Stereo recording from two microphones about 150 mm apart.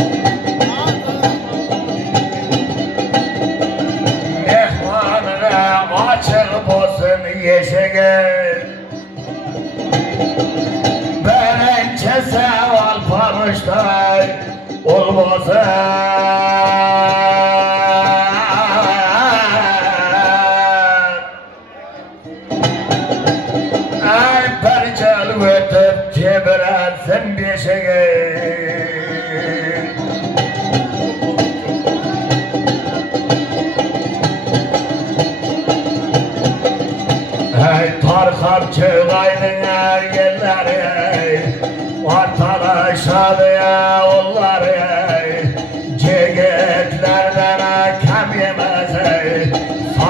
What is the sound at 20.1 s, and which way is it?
Singing, 20° right (ahead or behind).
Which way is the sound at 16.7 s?
15° right (ahead or behind).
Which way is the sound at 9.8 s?
20° right (ahead or behind).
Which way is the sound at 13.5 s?
20° right (ahead or behind).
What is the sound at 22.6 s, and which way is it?
Music, 15° right (ahead or behind).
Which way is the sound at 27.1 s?
15° right (ahead or behind).